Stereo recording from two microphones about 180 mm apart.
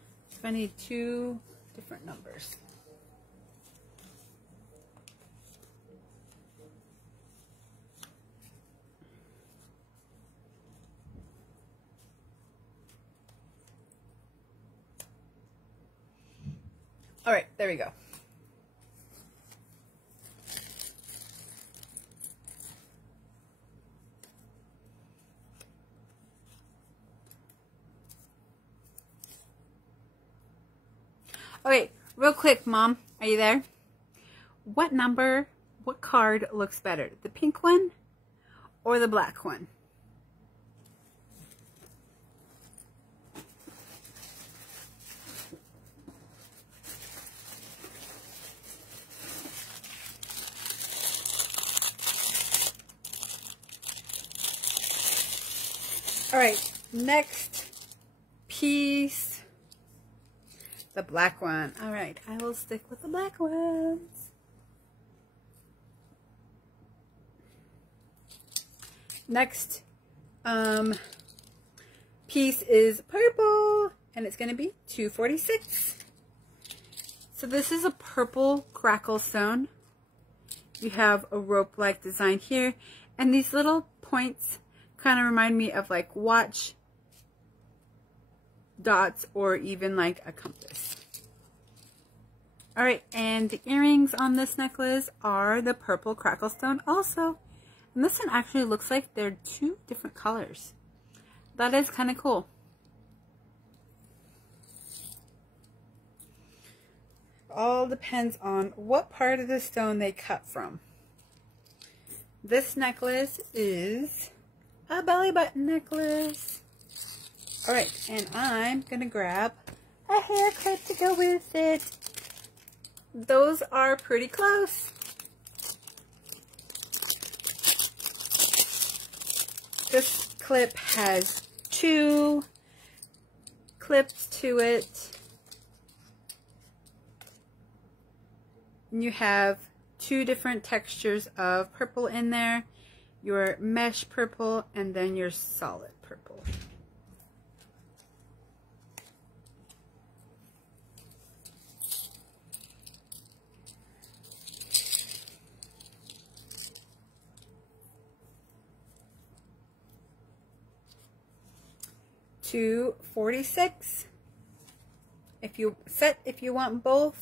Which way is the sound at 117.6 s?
10° left (ahead or behind).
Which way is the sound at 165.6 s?
5° left (ahead or behind).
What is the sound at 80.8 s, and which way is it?
A woman's voice, 10° left (ahead or behind).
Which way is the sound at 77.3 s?
Centre (ahead or behind).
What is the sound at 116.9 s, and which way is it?
Biting, 20° left (ahead or behind).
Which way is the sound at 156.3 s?
15° left (ahead or behind).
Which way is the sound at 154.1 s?
35° left (ahead or behind).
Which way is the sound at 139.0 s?
Centre (ahead or behind).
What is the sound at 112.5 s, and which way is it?
Speech, centre (ahead or behind).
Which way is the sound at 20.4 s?
50° left (ahead or behind).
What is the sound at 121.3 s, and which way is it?
Crumpling, 5° left (ahead or behind).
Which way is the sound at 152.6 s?
25° left (ahead or behind).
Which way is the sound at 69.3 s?
Centre (ahead or behind).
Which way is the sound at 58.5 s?
Centre (ahead or behind).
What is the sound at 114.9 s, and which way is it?
Speech, centre (ahead or behind).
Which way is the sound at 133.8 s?
5° left (ahead or behind).